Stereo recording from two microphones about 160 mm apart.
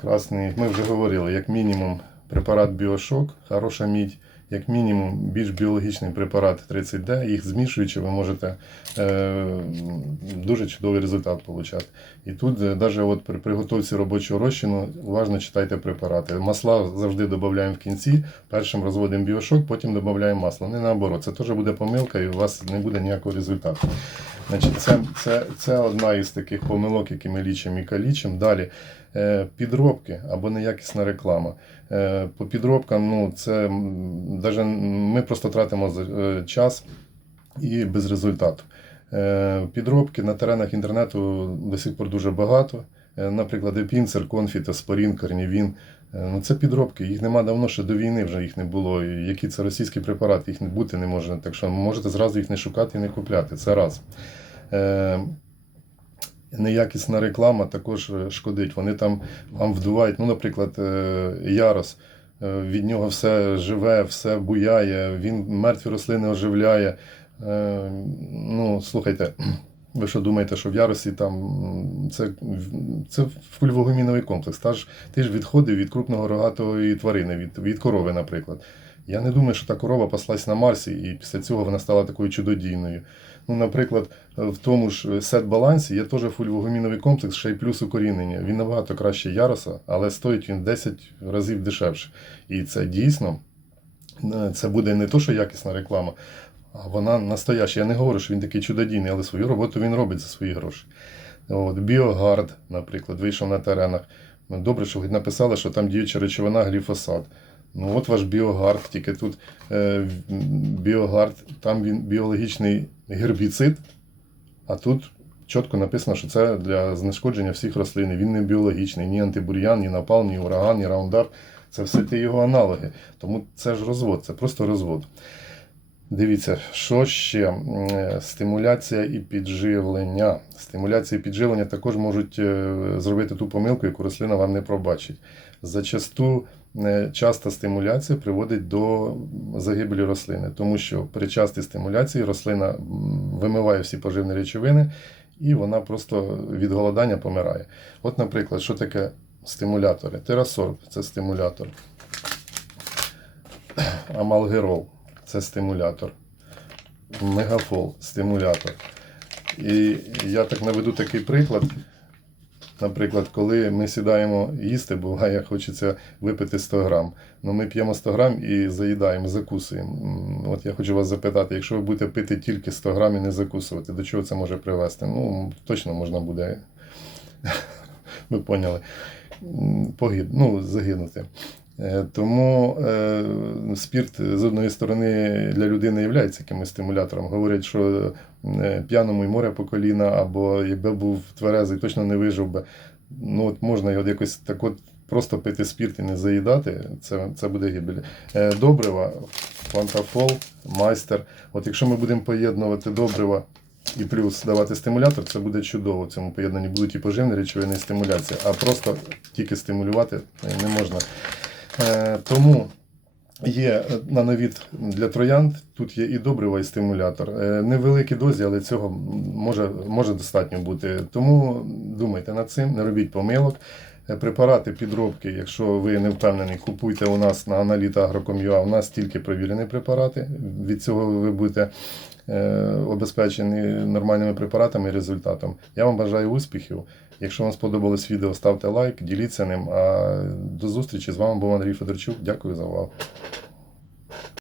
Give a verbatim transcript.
Красний, ми вже говорили, як мінімум препарат Біошок, хороша мідь, як мінімум більш біологічний препарат тридцять ді, їх змішуючи, ви можете е, дуже чудовий результат отримати. І тут навіть от при приготовці робочого розчину уважно читайте препарати. Масла завжди додаємо в кінці, першим розводимо Біошок, потім додаємо масло. Не наоборот, це теж буде помилка і у вас не буде ніякого результату. Значить, це, це, це одна із таких помилок, які ми лічимо і калічимо. Далі. Підробки або неякісна реклама. По підробкам, ну, це навіть ми просто тратимо час і без результату. Підробки на теренах інтернету до сих пор дуже багато. Наприклад, Епін, Цирконфіт, Аспорін, Карнівін. Ну, це підробки, їх нема давно, ще до війни вже їх не було. Які це російські препарати, їх не бути не може. Так що можете зразу їх не шукати і не купляти. Це раз. Неякісна реклама також шкодить. Вони там вам вдувають, ну, наприклад, Ярос, від нього все живе, все буяє, він мертві рослини оживляє. Ну, слухайте, ви що думаєте, що в Яросі там, це, це фульвогуміновий комплекс, та ж, ти ж відходив від крупного рогатої тварини, від, від корови, наприклад. Я не думаю, що та корова паслась на Марсі і після цього вона стала такою чудодійною. Ну, наприклад, в тому ж сет-балансі є теж фульвогуміновий комплекс, ще й плюс укорінення. Він набагато краще Яроса, але стоїть він десять разів дешевше. І це дійсно, це буде не то, що якісна реклама, а вона настояща. Я не говорю, що він такий чудодійний, але свою роботу він робить за свої гроші. От, Біогард, наприклад, вийшов на теренах. Добре, що написали, що там діюча речовина гліфосат. Ну от ваш Біогард, тільки тут е, Біогард, там він біологічний гербіцид, а тут чітко написано, що це для знешкодження всіх рослин. Він не біологічний, ні антибур'ян, ні напалм, ні ураган, ні раундап. Це все ті його аналоги. Тому це ж розвод, це просто розвод. Дивіться, що ще? Стимуляція і підживлення. Стимуляція і підживлення також можуть зробити ту помилку, яку рослина вам не пробачить. Зачасту часта стимуляція приводить до загибелі рослини, тому що при частій стимуляції рослина вимиває всі поживні речовини і вона просто від голодання помирає. От, наприклад, що таке стимулятори? Терасорб – це стимулятор. Амалгерол – це стимулятор. Мегафол – стимулятор. І я так наведу такий приклад. Наприклад, коли ми сідаємо їсти, буває, хочеться випити сто грам. Ну, ми п'ємо сто грам і заїдаємо, закусуємо. От я хочу вас запитати, якщо ви будете пити тільки сто грам і не закусувати, до чого це може привести? Ну, точно можна буде, ви поняли, погиб, ну, загинути. Тому е, спірт, з одної сторони, для людини є якимось стимулятором. Говорять, що е, п'яному й море по коліна, або якби був тверезий, точно не вижив би. Ну, от можна його якось так от просто пити спірт і не заїдати, це, це буде гибель. Е, добрива, Фантафол, Майстер. От якщо ми будемо поєднувати добрива і плюс давати стимулятор, це буде чудово. В цьому поєднанні будуть і поживні речовини, і стимуляція. А просто тільки стимулювати не можна. Тому є нановід для троянд, тут є і добрива, і стимулятор. Невеликі дозі, але цього може, може достатньо бути. Тому думайте над цим, не робіть помилок. Препарати, підробки, якщо ви не впевнені, купуйте у нас на аналіта агро крапка ком ю а. У нас тільки провірені препарати. Від цього ви будете обезпечені нормальними препаратами і результатом. Я вам бажаю успіхів. Якщо вам сподобалось відео, ставте лайк, діліться ним. А до зустрічі. З вами був Андрій Федорчук. Дякую за увагу.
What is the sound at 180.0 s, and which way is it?
Speech, centre (ahead or behind).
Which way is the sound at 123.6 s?
Centre (ahead or behind).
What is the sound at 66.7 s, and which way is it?
Speech, centre (ahead or behind).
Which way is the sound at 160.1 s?
10° right (ahead or behind).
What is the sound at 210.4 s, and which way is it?
Speech, 20° right (ahead or behind).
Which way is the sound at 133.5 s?
Centre (ahead or behind).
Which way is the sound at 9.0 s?
20° right (ahead or behind).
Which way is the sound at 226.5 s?
20° right (ahead or behind).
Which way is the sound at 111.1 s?
Centre (ahead or behind).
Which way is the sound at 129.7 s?
25° right (ahead or behind).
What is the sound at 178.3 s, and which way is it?
Speech, 5° right (ahead or behind).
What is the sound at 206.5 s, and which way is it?
Speech, 20° right (ahead or behind).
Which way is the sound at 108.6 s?
25° right (ahead or behind).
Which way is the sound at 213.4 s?
Centre (ahead or behind).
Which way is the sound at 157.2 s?
5° right (ahead or behind).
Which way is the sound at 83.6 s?
25° right (ahead or behind).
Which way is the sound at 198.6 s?
15° right (ahead or behind).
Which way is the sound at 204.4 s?
20° right (ahead or behind).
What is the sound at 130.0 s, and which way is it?
Speech, centre (ahead or behind).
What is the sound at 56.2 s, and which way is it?
Speech, 5° right (ahead or behind).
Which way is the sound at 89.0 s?
Centre (ahead or behind).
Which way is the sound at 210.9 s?
20° right (ahead or behind).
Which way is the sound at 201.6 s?
Centre (ahead or behind).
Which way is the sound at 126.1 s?
5° right (ahead or behind).